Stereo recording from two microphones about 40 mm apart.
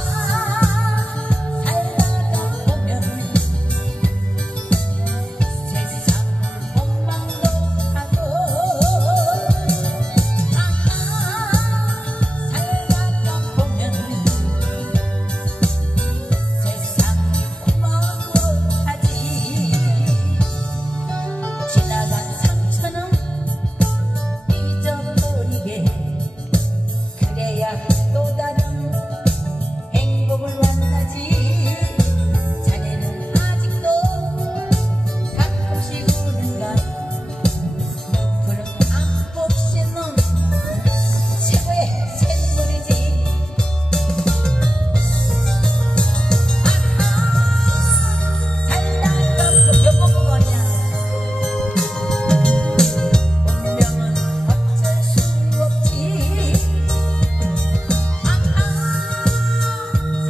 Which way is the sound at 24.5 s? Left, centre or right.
Left.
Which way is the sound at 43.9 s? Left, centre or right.
Centre.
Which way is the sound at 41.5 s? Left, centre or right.
Centre.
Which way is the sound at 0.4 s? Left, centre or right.
Left.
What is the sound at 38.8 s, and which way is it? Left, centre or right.
Music, centre.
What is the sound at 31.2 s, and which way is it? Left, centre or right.
Music, left.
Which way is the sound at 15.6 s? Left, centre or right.
Left.